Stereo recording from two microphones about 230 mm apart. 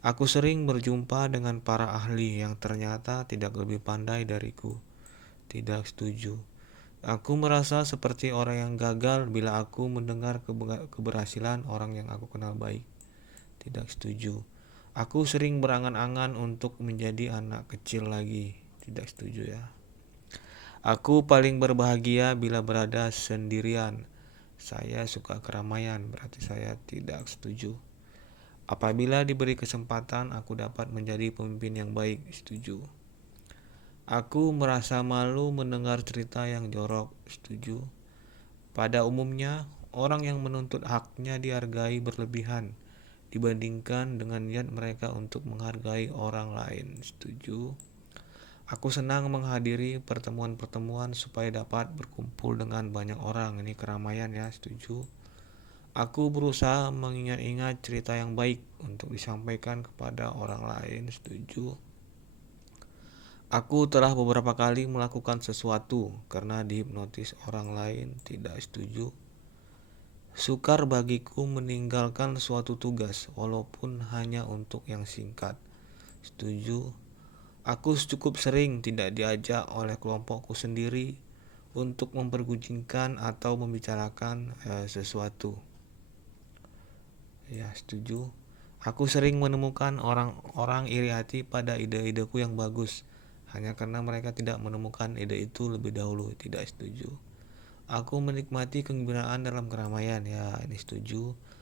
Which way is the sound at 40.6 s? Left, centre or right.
Right.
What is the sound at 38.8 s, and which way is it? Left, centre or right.
Speech, right.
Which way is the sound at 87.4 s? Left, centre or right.
Right.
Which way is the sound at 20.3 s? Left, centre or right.
Right.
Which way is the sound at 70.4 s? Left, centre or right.
Right.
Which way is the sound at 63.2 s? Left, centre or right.
Right.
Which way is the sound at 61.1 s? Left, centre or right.
Right.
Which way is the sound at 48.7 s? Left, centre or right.
Right.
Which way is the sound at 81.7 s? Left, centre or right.
Right.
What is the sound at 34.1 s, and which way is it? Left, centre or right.
Speech, right.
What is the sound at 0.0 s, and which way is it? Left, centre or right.
A man's voice, right.